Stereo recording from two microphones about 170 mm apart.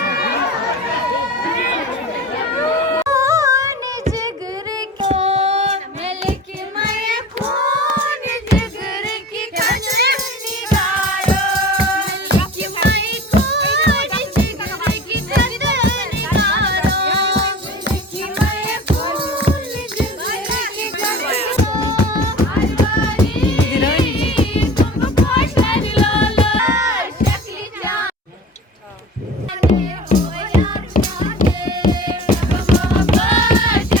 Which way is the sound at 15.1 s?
85° right.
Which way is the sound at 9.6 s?
75° right (ahead or behind).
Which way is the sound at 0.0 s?
65° left (ahead or behind).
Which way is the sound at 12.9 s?
90° right.